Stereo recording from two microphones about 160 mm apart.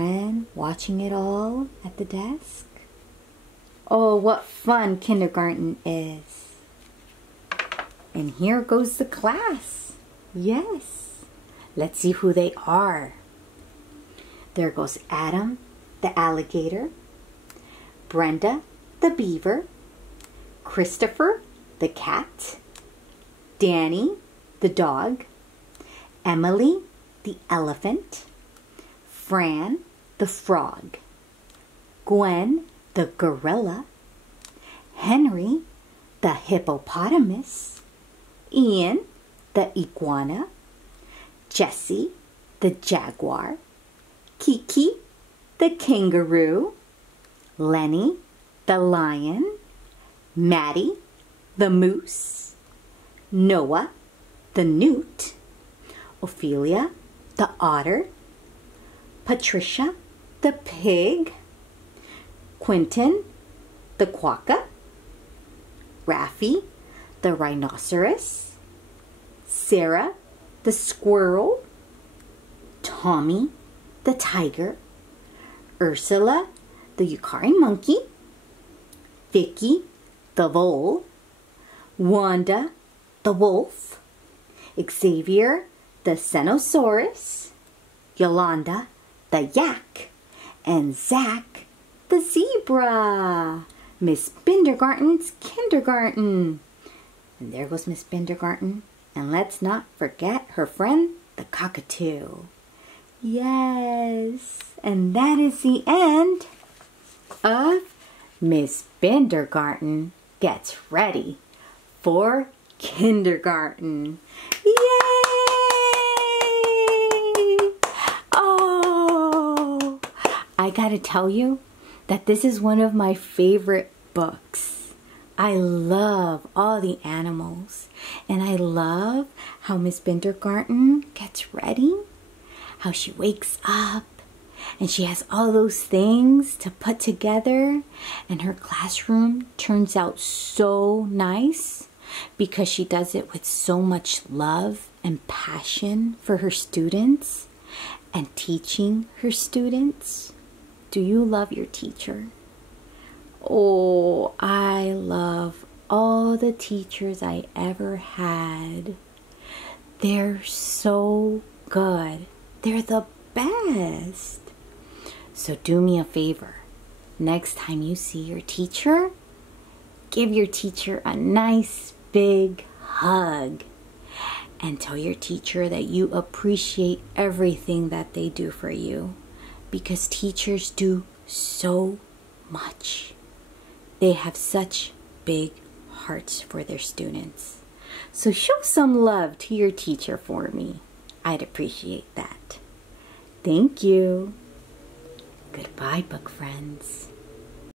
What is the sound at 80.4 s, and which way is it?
Speech, 30° right (ahead or behind).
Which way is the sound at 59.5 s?
35° right (ahead or behind).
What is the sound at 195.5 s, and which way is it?
A woman's voice, 30° right (ahead or behind).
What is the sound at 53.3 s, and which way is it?
A woman's voice, 20° right (ahead or behind).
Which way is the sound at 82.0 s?
30° right (ahead or behind).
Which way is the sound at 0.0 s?
25° right (ahead or behind).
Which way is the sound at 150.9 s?
35° right (ahead or behind).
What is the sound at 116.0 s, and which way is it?
Hands, 35° right (ahead or behind).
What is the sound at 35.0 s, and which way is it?
A woman's voice, 20° right (ahead or behind).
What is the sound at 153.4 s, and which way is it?
A woman's voice, 35° right (ahead or behind).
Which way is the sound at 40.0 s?
30° right (ahead or behind).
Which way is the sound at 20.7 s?
40° right (ahead or behind).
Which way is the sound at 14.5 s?
25° right (ahead or behind).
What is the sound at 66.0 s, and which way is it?
Speech, 35° right (ahead or behind).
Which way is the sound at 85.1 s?
35° right (ahead or behind).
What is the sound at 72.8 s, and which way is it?
A woman's voice, 25° right (ahead or behind).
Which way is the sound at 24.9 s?
30° right (ahead or behind).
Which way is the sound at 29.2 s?
20° right (ahead or behind).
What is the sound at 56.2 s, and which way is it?
A woman's voice, 25° right (ahead or behind).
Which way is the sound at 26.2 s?
20° right (ahead or behind).